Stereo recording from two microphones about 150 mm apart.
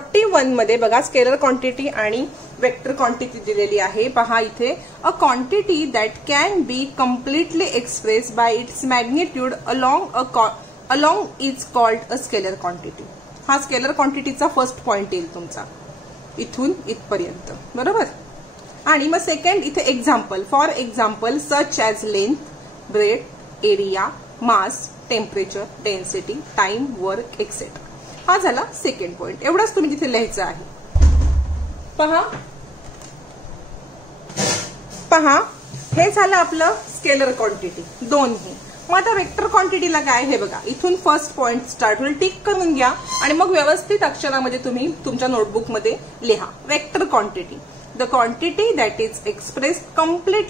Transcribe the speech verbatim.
Forty one मध्ये बघा scalar quantity आणि वेक्टर क्वांटिटी दिलेली आहे. पहा इथे a quantity that can be completely express bye it's magnitude along a along is called a scalar quantity. हा स्केलर क्वांटिटीचा फर्स्ट पॉइंट येईल तुमचा इथून इथपर्यंत, बरोबर. आणि मग सेकंड इथे example, for example such as length, bread, area, mass, temperature, density, time, work etcetera. हा झाला सेकंड पॉइंट. एवढाच तुम्ही तिथे लिहायचं आहे. पहा पहा हे झालं आपलं स्केलर क्वांटिटी दोन्ही. मग आता वेक्टर क्वांटिटीला काय हे बघा, इथून फर्स्ट पॉइंट स्टार्ट होईल, टिक करून घ्या आणि मग व्यवस्थित अक्षरामध्ये तुम्ही तुमच्या नोटबुकमध्ये लिहा. Vector quantity, the quantity that is expressed complete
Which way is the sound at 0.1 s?
10° left (ahead or behind).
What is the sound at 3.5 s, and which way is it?
A woman's voice, 20° left (ahead or behind).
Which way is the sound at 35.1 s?
15° left (ahead or behind).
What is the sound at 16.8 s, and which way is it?
A woman's voice, 20° left (ahead or behind).